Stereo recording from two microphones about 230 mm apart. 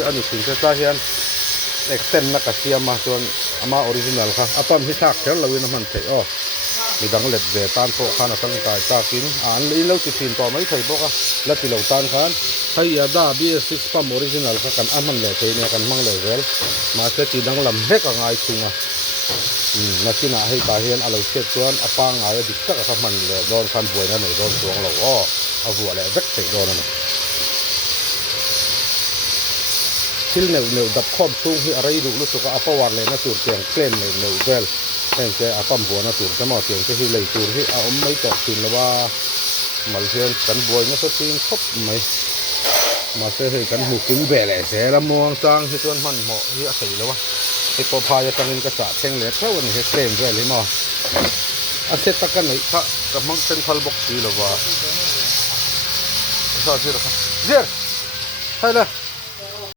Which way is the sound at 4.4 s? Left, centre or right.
Right.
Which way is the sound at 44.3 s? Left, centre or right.
Right.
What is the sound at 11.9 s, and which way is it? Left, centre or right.
Speech, right.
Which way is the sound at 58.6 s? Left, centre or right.
Centre.